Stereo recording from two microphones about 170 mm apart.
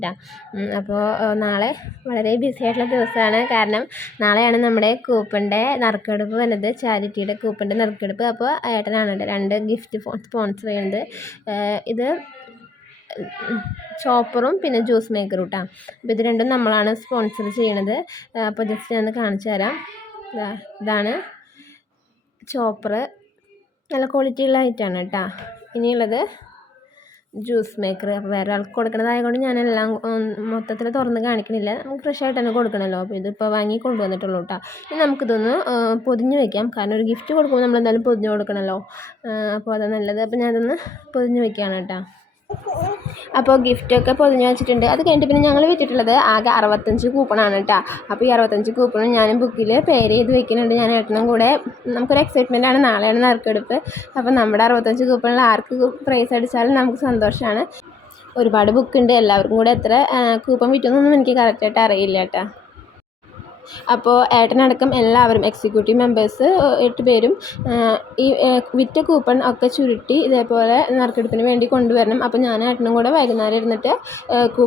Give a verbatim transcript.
അപ്പോൾ നാളെ വളരെ ബിസി ആയിട്ടുള്ള ദിവസമാണ്. കാരണം നാളെയാണ് നമ്മുടെ കൂപ്പണിൻ്റെ നറുക്കെടുപ്പ് വരുന്നത്, ചാരിറ്റിയുടെ കൂപ്പണിൻ്റെ നറുക്കെടുപ്പ്. അപ്പോൾ ഏട്ടനാണ് രണ്ട് ഗിഫ്റ്റ് ഫോൺ സ്പോൺസർ ചെയ്യുന്നത്. ഇത് ചോപ്പറും പിന്നെ ജ്യൂസ് മേക്കറും കേട്ടോ. അപ്പോൾ ഇത് രണ്ടും നമ്മളാണ് സ്പോൺസർ ചെയ്യണത്. അപ്പോൾ ജസ്റ്റ് ഞാൻ കാണിച്ചു തരാം. ഇതാണ് ചോപ്പർ, നല്ല ക്വാളിറ്റി ഉള്ള ഐറ്റമാണ് കേട്ടോ. ഇനിയുള്ളത് ജ്യൂസ് മേക്കർ. അപ്പോൾ വേറെ ആൾക്ക് കൊടുക്കണതായതുകൊണ്ട് ഞാനെല്ലാം മൊത്തത്തിൽ തുറന്ന് കാണിക്കണില്ല, നമുക്ക് ഫ്രഷ് ആയിട്ട് തന്നെ കൊടുക്കണമല്ലോ. അപ്പോൾ ഇതിപ്പോൾ വാങ്ങി കൊണ്ടുവന്നിട്ടുള്ളൂ കേട്ടോ. ഇനി നമുക്കിതൊന്ന് പൊതിഞ്ഞ് വയ്ക്കാം, കാരണം ഒരു ഗിഫ്റ്റ് കൊടുക്കുമ്പോൾ നമ്മളെന്തായാലും പൊതിഞ്ഞ് കൊടുക്കണമല്ലോ. അപ്പോൾ അത് നല്ലത്. അപ്പോൾ ഞാനതൊന്ന് പൊതിഞ്ഞ് വയ്ക്കുകയാണ് കേട്ടോ. അപ്പോൾ ഗിഫ്റ്റൊക്കെ പൊതിഞ്ഞ് വെച്ചിട്ടുണ്ട്. അത് കഴിഞ്ഞിട്ട് പിന്നെ ഞങ്ങൾ വിറ്റിട്ടുള്ളത് ആകെ അറുപത്തഞ്ച് കൂപ്പണാണ് കേട്ടോ. അപ്പോൾ ഈ അറുപത്തഞ്ച് കൂപ്പണും ഞാനും ബുക്കിൽ പേര് ചെയ്ത് വെക്കുന്നുണ്ട്. ഞാൻ ഏട്ടനും കൂടെ നമുക്കൊരു എക്സൈറ്റ്മെൻ്റ് ആണ്, നാളെയാണ് നറുക്കെടുപ്പ്. അപ്പോൾ നമ്മുടെ അറുപത്തഞ്ച് കൂപ്പണിൽ ആർക്ക് പ്രൈസ് അടിച്ചാലും നമുക്ക് സന്തോഷമാണ്. ഒരുപാട് ബുക്കുണ്ട്, എല്ലാവർക്കും കൂടെ എത്ര കൂപ്പൺ വിറ്റൊന്നും എനിക്ക് കറക്റ്റായിട്ട് അറിയില്ല കേട്ടോ. അപ്പോൾ ഏട്ടനടക്കം എല്ലാവരും എക്സിക്യൂട്ടീവ് മെമ്പേഴ്സ് എട്ട് പേരും ഈ വിറ്റ കൂപ്പൺ ഒക്കെ ചുരുട്ടി ഇതേപോലെ നറുക്കെടുപ്പിന് വേണ്ടി കൊണ്ടുവരണം. അപ്പോൾ ഞാൻ ഏട്ടനും കൂടെ വൈകുന്നേരം ഇരുന്നിട്ട്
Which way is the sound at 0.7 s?
20° left (ahead or behind).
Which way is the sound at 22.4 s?
15° left (ahead or behind).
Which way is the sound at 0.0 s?
5° left (ahead or behind).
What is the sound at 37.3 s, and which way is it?
A woman's voice, 30° left (ahead or behind).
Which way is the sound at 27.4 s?
15° left (ahead or behind).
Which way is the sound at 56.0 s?
15° left (ahead or behind).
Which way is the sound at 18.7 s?
25° left (ahead or behind).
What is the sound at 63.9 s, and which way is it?
A woman's voice, 25° left (ahead or behind).